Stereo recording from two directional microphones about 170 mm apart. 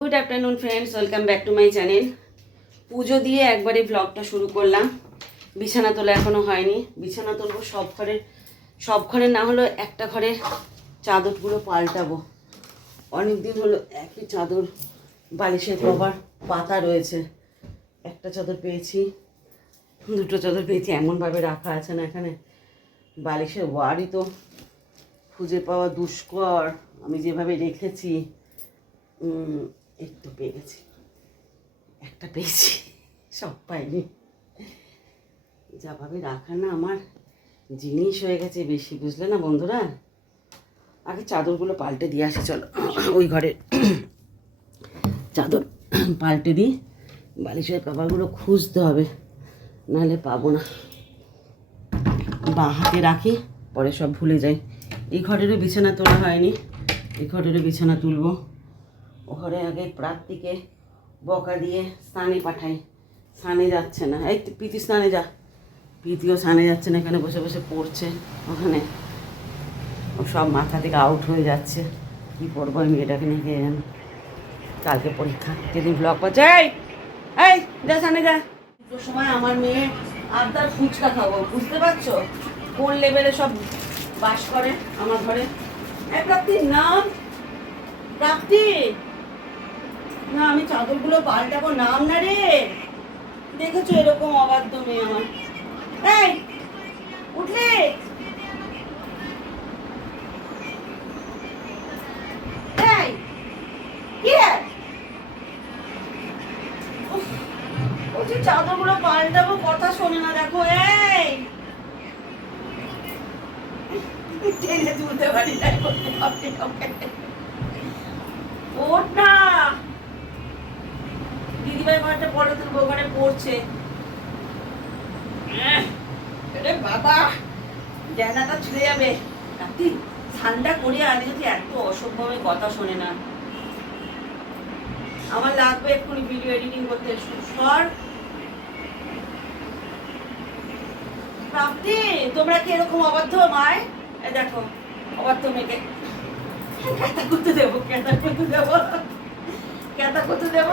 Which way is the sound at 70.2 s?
15° left (ahead or behind).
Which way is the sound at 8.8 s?
Centre (ahead or behind).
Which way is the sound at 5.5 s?
Centre (ahead or behind).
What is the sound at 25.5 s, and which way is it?
Speech, 15° left (ahead or behind).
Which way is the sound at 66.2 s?
15° left (ahead or behind).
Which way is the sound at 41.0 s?
15° left (ahead or behind).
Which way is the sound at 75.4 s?
10° left (ahead or behind).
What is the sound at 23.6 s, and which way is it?
Speech, 25° left (ahead or behind).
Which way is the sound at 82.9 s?
10° right (ahead or behind).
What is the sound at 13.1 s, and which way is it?
Speech, 20° left (ahead or behind).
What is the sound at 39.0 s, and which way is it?
Speech, 20° left (ahead or behind).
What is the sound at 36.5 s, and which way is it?
Speech, 15° left (ahead or behind).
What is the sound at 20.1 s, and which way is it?
Speech, 10° left (ahead or behind).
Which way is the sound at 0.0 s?
Centre (ahead or behind).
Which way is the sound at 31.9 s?
15° left (ahead or behind).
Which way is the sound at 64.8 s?
20° left (ahead or behind).